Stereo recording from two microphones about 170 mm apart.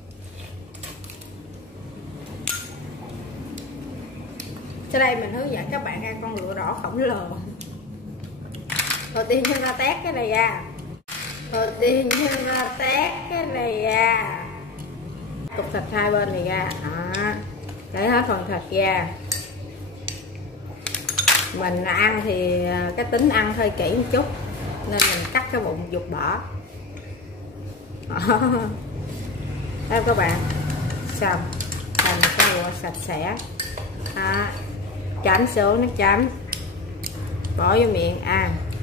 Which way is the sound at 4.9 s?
55° left (ahead or behind).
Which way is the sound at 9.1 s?
65° left (ahead or behind).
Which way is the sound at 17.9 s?
65° left (ahead or behind).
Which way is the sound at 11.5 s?
65° left (ahead or behind).